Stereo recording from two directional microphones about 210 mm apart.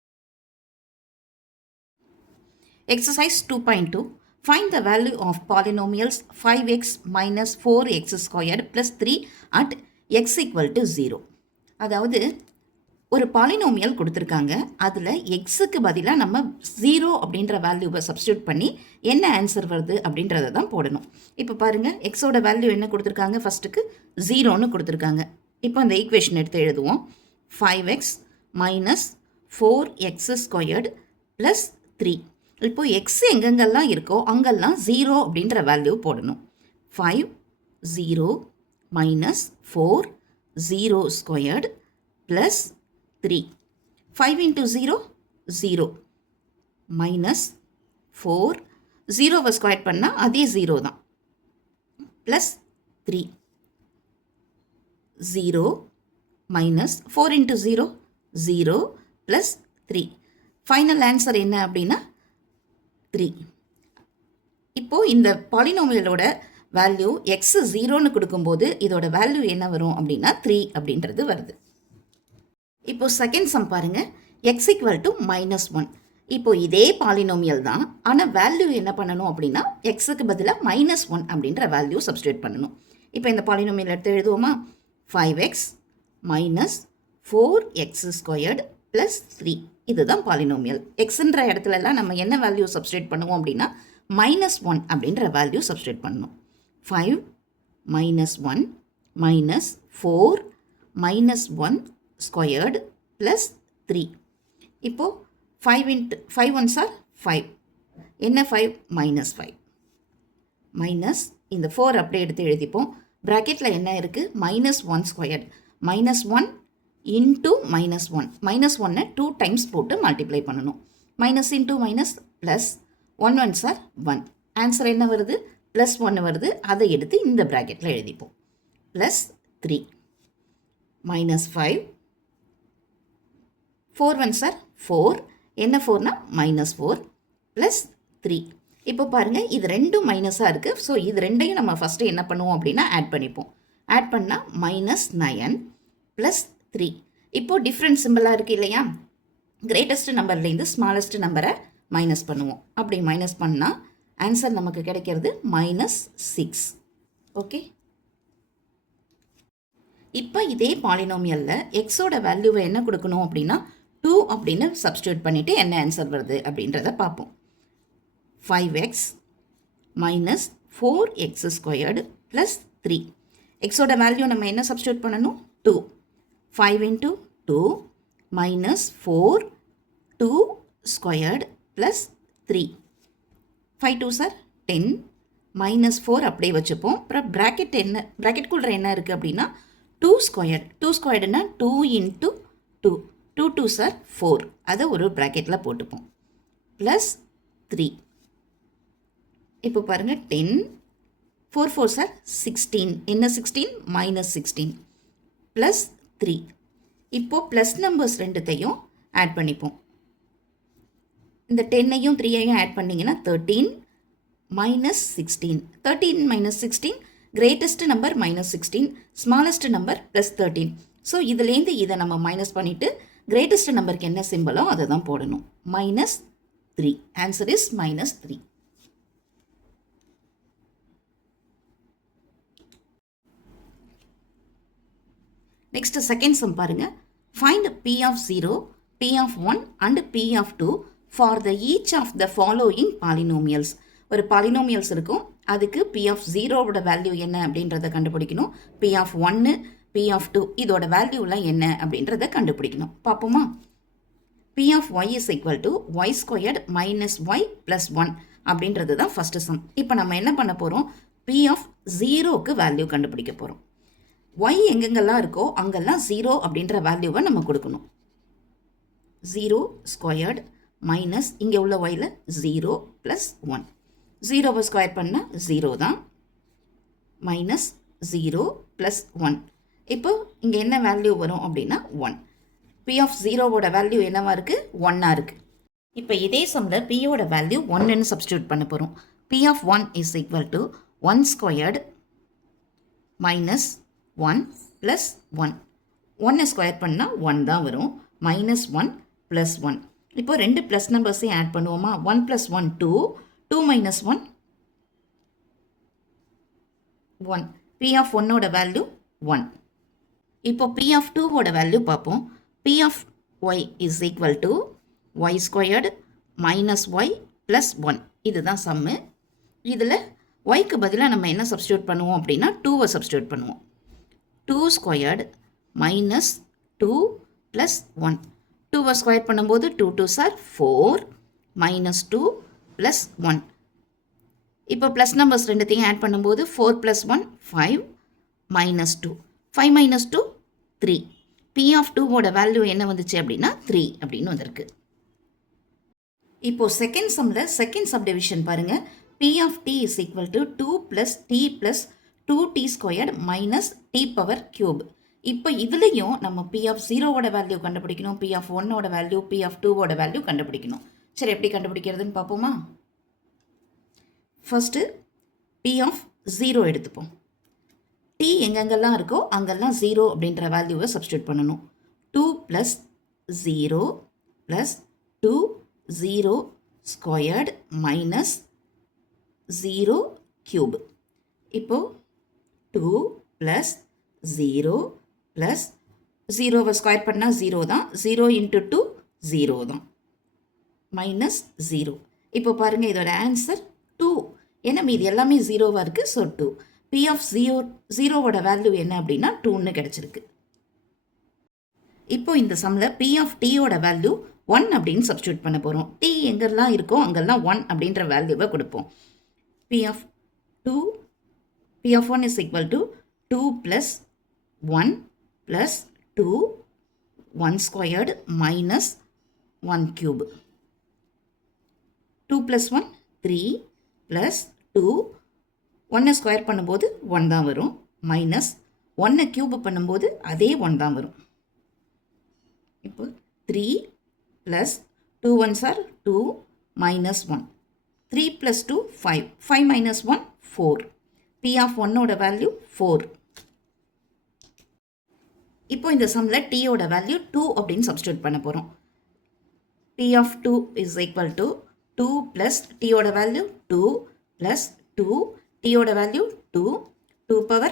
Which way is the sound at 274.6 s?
35° left (ahead or behind).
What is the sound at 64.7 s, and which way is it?
A woman's voice, 45° right (ahead or behind).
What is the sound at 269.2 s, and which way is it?
Speech, 40° left (ahead or behind).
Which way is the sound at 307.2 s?
40° left (ahead or behind).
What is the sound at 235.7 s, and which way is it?
A woman's voice, 45° left (ahead or behind).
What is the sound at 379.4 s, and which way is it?
A woman's voice, 35° left (ahead or behind).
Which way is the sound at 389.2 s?
35° left (ahead or behind).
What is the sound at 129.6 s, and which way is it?
A woman's voice, 40° right (ahead or behind).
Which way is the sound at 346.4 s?
40° left (ahead or behind).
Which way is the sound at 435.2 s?
40° left (ahead or behind).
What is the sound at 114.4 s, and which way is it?
Speech, 40° right (ahead or behind).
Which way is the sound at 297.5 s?
40° left (ahead or behind).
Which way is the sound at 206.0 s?
40° right (ahead or behind).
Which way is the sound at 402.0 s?
45° left (ahead or behind).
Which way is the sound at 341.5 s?
45° left (ahead or behind).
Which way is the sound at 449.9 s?
45° left (ahead or behind).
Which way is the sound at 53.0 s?
45° right (ahead or behind).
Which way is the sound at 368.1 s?
40° left (ahead or behind).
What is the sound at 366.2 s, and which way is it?
A woman's voice, 40° left (ahead or behind).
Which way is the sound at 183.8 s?
40° right (ahead or behind).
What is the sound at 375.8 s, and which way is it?
Speech, 40° left (ahead or behind).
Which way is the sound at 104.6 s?
40° right (ahead or behind).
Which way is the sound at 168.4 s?
40° right (ahead or behind).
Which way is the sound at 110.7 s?
40° right (ahead or behind).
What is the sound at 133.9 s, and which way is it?
Speech, 35° right (ahead or behind).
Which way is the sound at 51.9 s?
45° right (ahead or behind).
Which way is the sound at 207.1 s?
40° right (ahead or behind).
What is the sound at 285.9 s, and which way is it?
Speech, 30° left (ahead or behind).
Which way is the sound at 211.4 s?
40° right (ahead or behind).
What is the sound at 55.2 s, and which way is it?
A woman's voice, 40° right (ahead or behind).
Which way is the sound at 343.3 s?
45° left (ahead or behind).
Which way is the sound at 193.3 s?
40° right (ahead or behind).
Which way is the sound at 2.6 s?
45° right (ahead or behind).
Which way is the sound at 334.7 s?
45° left (ahead or behind).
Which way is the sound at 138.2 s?
40° right (ahead or behind).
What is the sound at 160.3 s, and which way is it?
A woman's voice, 40° right (ahead or behind).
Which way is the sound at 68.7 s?
40° right (ahead or behind).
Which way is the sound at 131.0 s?
40° right (ahead or behind).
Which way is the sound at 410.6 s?
40° left (ahead or behind).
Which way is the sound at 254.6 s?
40° left (ahead or behind).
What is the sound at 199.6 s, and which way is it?
Speech, 40° right (ahead or behind).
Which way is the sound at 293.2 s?
45° left (ahead or behind).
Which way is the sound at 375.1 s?
35° left (ahead or behind).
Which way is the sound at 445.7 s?
45° left (ahead or behind).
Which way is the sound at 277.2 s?
40° left (ahead or behind).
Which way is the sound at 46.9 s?
45° right (ahead or behind).